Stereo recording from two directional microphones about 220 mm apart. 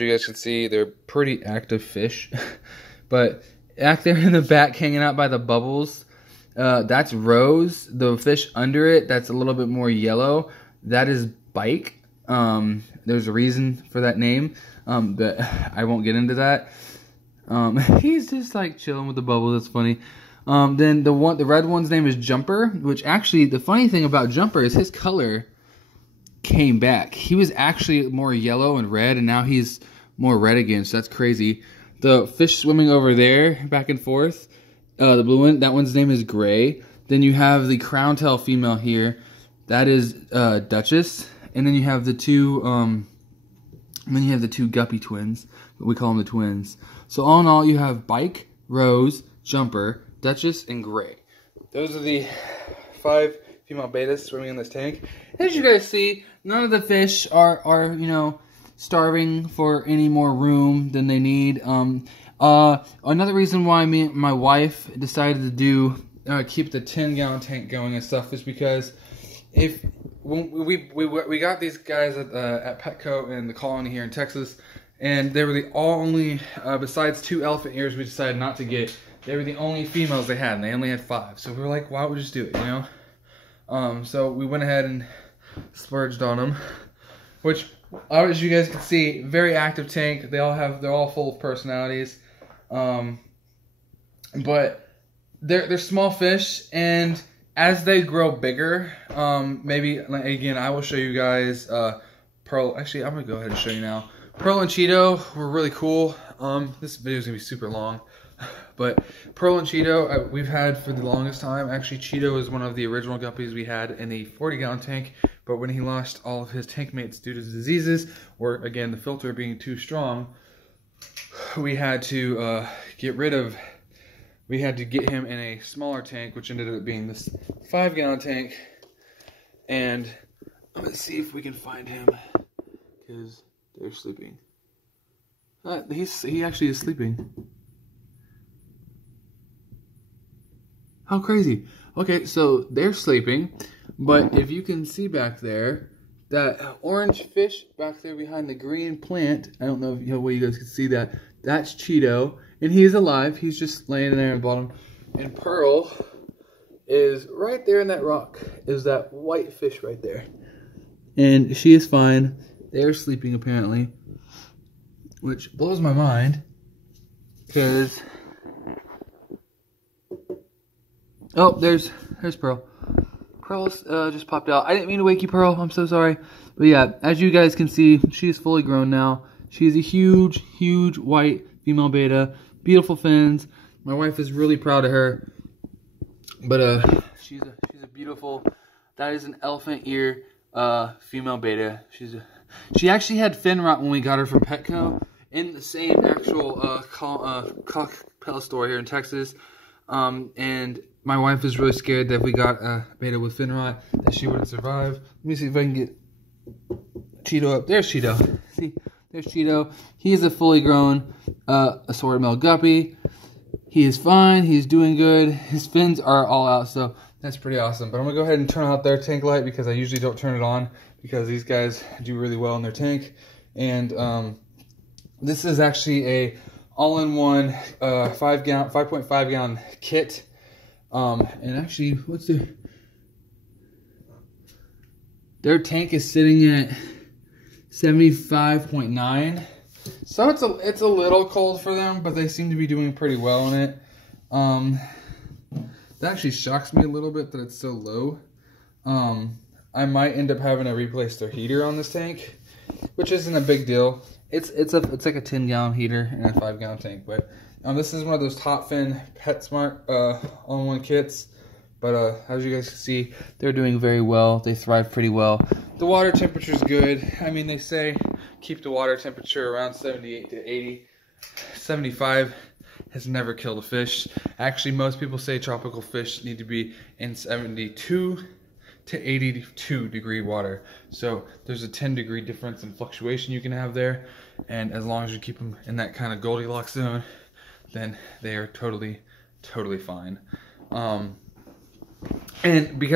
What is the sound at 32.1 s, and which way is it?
Speech, 20° left (ahead or behind).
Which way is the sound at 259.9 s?
25° left (ahead or behind).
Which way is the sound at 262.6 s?
10° left (ahead or behind).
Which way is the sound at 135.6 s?
25° left (ahead or behind).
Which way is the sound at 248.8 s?
45° left (ahead or behind).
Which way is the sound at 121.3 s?
Centre (ahead or behind).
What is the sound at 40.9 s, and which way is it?
Speech, 5° left (ahead or behind).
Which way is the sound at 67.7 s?
30° left (ahead or behind).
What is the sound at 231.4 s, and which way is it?
Speech, 40° left (ahead or behind).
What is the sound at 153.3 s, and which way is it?
Speech, 90° left.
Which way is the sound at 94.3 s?
Centre (ahead or behind).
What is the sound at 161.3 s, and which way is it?
Speech, 45° left (ahead or behind).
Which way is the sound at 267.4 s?
25° left (ahead or behind).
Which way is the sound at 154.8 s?
30° left (ahead or behind).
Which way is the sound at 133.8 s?
20° left (ahead or behind).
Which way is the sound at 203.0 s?
20° left (ahead or behind).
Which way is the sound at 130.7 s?
45° left (ahead or behind).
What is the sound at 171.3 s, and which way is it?
A man's voice, 10° right (ahead or behind).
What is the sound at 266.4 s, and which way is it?
Speech, 40° left (ahead or behind).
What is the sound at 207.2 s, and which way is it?
Speech, 5° left (ahead or behind).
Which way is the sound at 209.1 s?
20° left (ahead or behind).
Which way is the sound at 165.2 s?
45° left (ahead or behind).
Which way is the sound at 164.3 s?
60° left (ahead or behind).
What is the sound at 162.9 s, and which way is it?
Speech, 55° left (ahead or behind).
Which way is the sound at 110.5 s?
10° right (ahead or behind).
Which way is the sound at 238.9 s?
30° left (ahead or behind).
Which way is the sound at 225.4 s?
25° left (ahead or behind).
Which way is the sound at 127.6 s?
45° left (ahead or behind).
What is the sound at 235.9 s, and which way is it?
Speech, 45° left (ahead or behind).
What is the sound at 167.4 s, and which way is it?
Speech, 25° left (ahead or behind).